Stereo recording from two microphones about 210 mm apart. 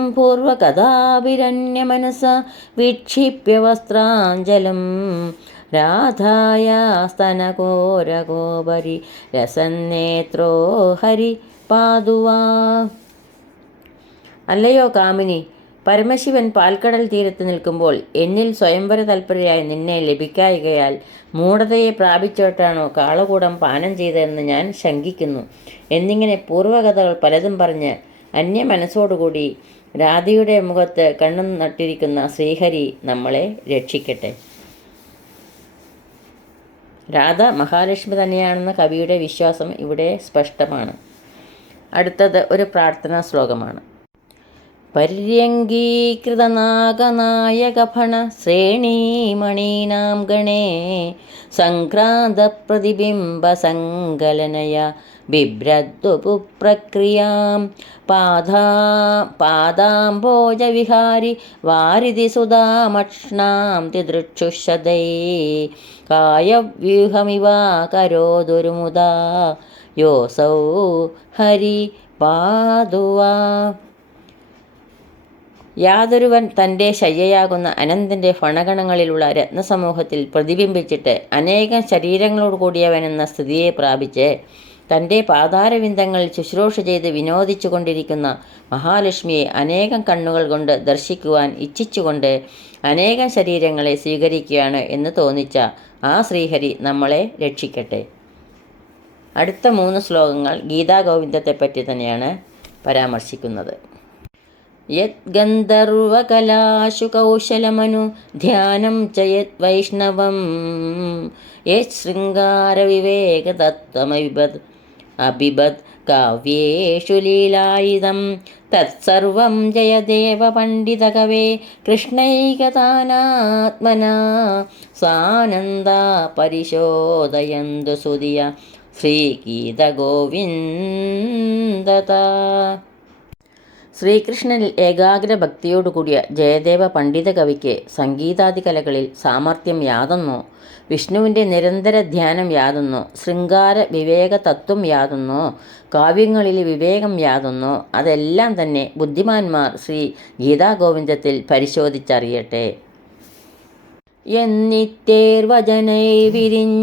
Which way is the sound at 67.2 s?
25° left (ahead or behind).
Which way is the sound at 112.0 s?
30° left (ahead or behind).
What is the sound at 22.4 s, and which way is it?
Speech, 35° left (ahead or behind).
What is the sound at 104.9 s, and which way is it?
Speech, 35° left (ahead or behind).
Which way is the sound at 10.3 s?
30° left (ahead or behind).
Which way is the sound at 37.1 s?
35° left (ahead or behind).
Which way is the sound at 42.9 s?
30° left (ahead or behind).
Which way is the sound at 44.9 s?
25° left (ahead or behind).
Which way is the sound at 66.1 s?
25° left (ahead or behind).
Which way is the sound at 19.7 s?
35° left (ahead or behind).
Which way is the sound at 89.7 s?
30° left (ahead or behind).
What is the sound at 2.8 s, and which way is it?
Music, 30° left (ahead or behind).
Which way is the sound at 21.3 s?
30° left (ahead or behind).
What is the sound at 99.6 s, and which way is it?
Speech, 30° left (ahead or behind).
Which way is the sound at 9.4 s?
30° left (ahead or behind).